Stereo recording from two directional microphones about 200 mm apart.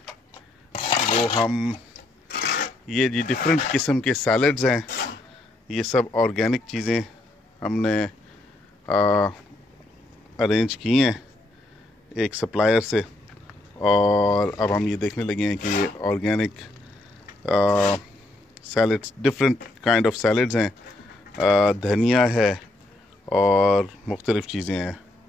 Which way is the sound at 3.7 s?
Centre (ahead or behind).